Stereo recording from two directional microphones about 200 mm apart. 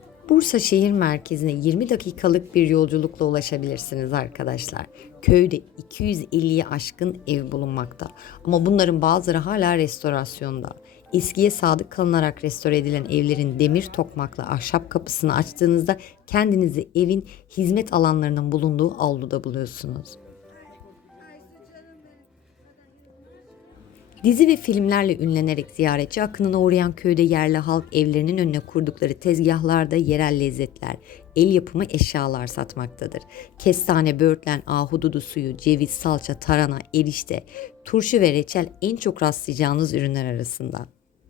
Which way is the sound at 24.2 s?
45° left (ahead or behind).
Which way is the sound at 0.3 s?
45° left (ahead or behind).